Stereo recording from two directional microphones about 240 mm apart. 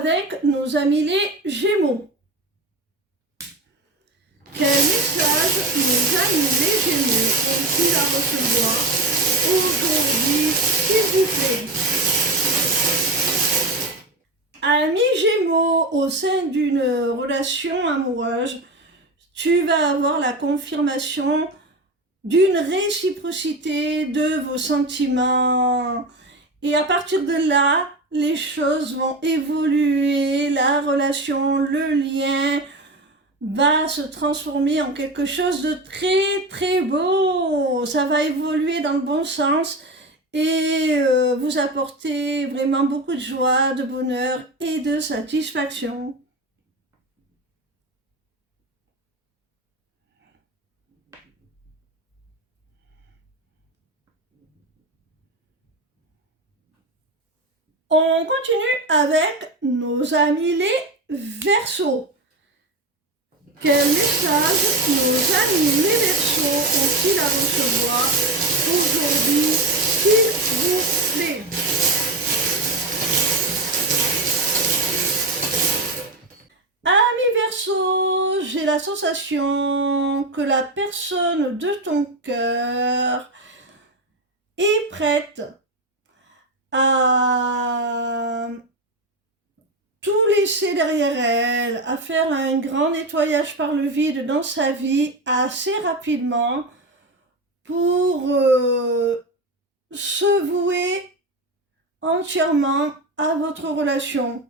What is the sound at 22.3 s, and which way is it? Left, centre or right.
Speech, right.